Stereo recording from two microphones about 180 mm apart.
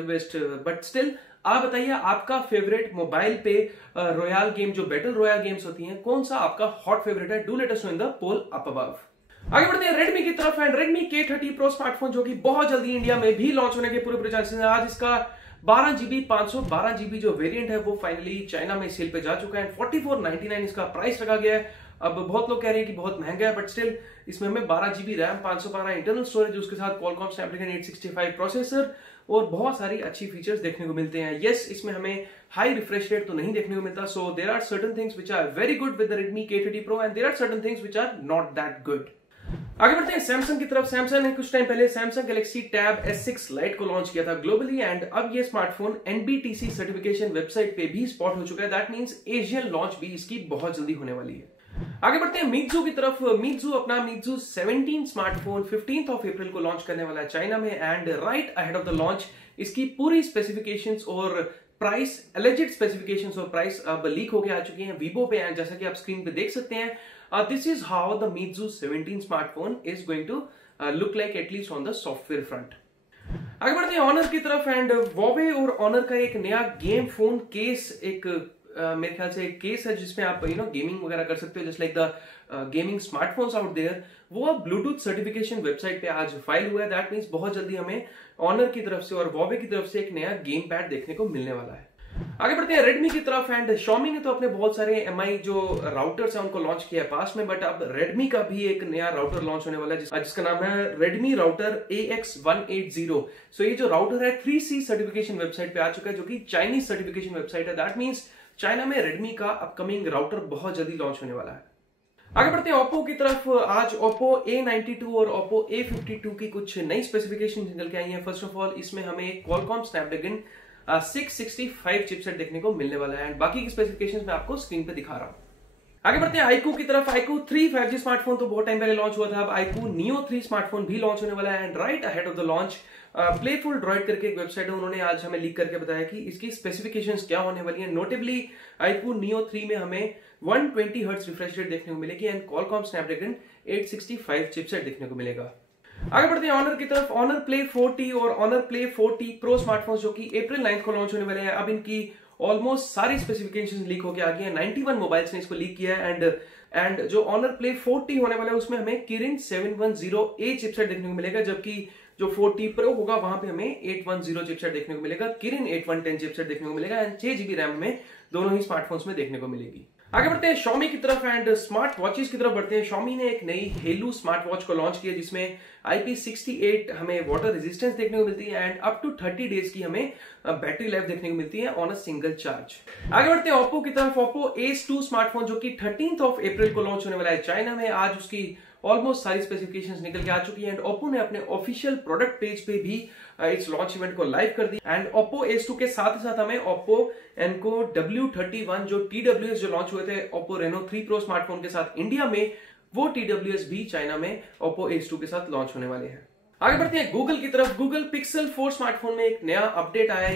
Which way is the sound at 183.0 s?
10° left (ahead or behind).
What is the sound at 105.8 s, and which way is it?
Speech, 5° left (ahead or behind).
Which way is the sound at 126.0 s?
10° left (ahead or behind).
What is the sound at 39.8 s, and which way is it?
Speech, 10° left (ahead or behind).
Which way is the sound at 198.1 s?
10° left (ahead or behind).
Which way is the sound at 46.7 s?
10° left (ahead or behind).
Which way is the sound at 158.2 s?
5° left (ahead or behind).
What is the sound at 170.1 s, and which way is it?
Speech, 5° left (ahead or behind).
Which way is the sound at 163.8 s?
10° left (ahead or behind).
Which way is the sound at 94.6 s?
10° left (ahead or behind).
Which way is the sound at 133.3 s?
5° left (ahead or behind).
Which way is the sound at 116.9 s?
10° left (ahead or behind).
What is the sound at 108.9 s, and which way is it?
Speech, 10° left (ahead or behind).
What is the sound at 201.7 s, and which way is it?
Speech, 10° left (ahead or behind).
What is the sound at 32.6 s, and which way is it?
Speech, 10° left (ahead or behind).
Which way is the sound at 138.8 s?
5° left (ahead or behind).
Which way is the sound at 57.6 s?
10° left (ahead or behind).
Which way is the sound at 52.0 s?
10° left (ahead or behind).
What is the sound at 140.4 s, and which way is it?
Speech, 10° left (ahead or behind).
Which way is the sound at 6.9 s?
10° left (ahead or behind).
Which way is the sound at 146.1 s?
10° left (ahead or behind).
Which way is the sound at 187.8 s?
10° left (ahead or behind).